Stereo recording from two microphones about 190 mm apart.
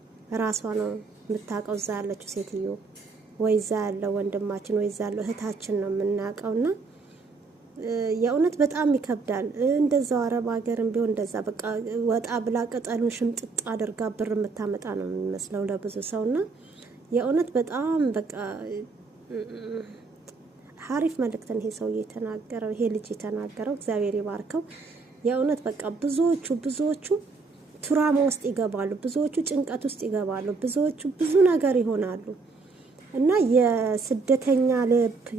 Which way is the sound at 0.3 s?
15° right (ahead or behind).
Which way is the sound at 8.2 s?
15° right (ahead or behind).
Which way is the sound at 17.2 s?
10° right (ahead or behind).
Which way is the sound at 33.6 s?
15° right (ahead or behind).